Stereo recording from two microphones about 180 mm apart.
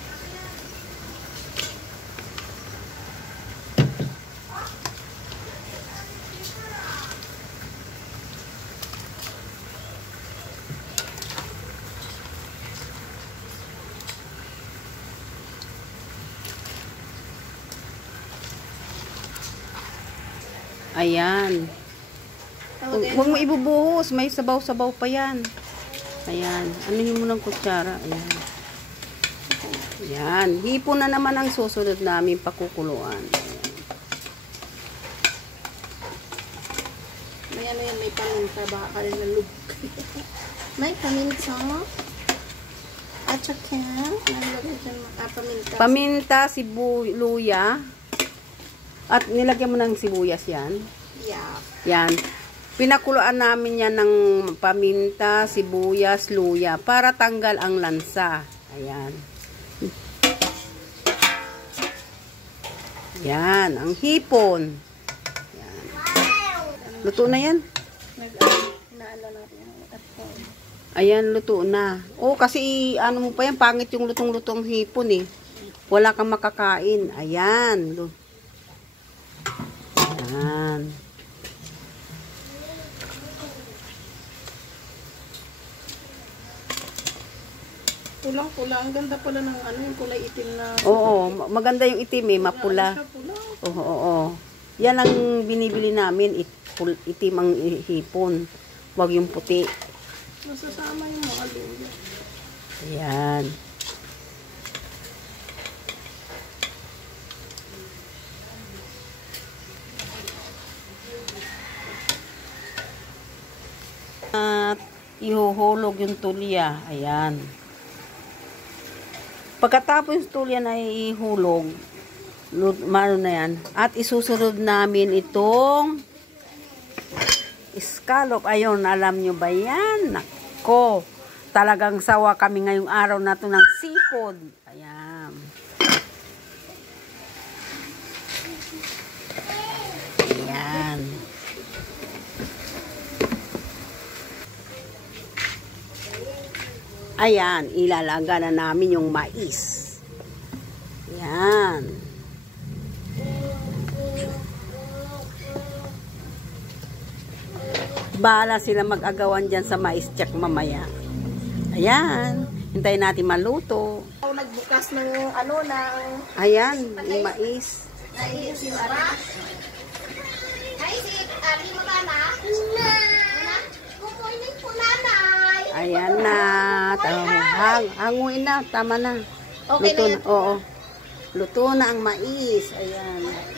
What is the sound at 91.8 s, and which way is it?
Speech, 10° left (ahead or behind).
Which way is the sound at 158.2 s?
10° left (ahead or behind).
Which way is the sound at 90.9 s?
10° left (ahead or behind).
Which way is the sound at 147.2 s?
5° left (ahead or behind).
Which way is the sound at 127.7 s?
5° left (ahead or behind).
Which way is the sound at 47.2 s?
15° left (ahead or behind).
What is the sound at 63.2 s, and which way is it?
Speech, 15° left (ahead or behind).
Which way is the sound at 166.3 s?
15° left (ahead or behind).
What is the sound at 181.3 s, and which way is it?
Speech, 20° left (ahead or behind).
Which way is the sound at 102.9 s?
10° left (ahead or behind).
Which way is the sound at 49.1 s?
15° left (ahead or behind).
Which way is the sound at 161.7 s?
10° left (ahead or behind).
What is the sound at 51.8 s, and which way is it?
Speech, 15° left (ahead or behind).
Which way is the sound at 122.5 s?
Centre (ahead or behind).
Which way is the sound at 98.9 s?
10° left (ahead or behind).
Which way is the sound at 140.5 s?
5° right (ahead or behind).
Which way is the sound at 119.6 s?
5° left (ahead or behind).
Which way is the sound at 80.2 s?
20° left (ahead or behind).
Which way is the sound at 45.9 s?
10° left (ahead or behind).